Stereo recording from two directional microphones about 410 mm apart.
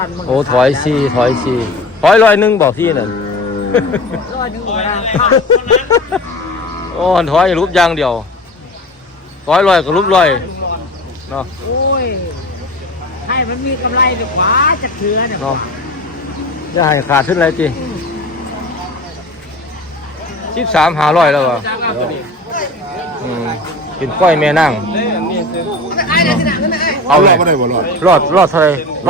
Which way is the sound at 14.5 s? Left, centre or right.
Left.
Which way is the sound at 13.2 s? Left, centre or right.
Left.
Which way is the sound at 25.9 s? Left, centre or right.
Left.